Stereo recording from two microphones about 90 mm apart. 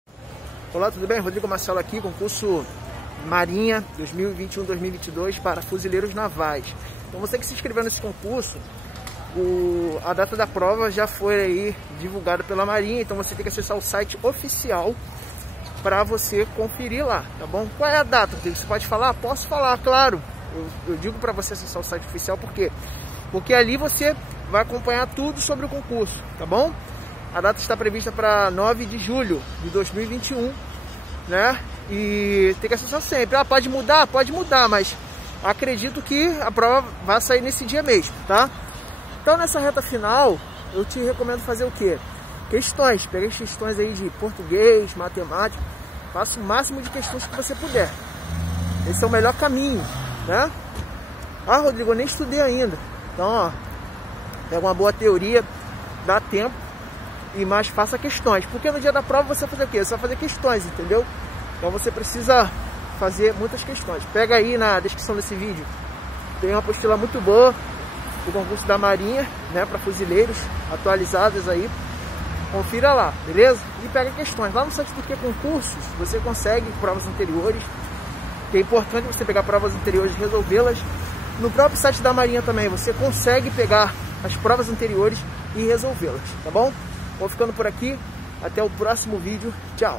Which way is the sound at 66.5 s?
20° left (ahead or behind).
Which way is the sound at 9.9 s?
20° left (ahead or behind).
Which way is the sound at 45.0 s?
25° left (ahead or behind).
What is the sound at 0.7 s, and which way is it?
Speech, 20° left (ahead or behind).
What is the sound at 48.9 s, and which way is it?
Speech, 25° left (ahead or behind).